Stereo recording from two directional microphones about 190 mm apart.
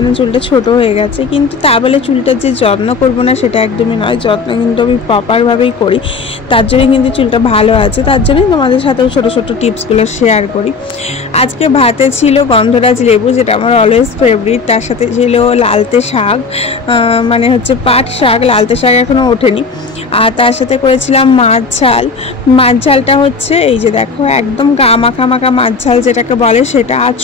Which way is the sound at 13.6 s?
30° left (ahead or behind).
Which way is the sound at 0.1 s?
25° left (ahead or behind).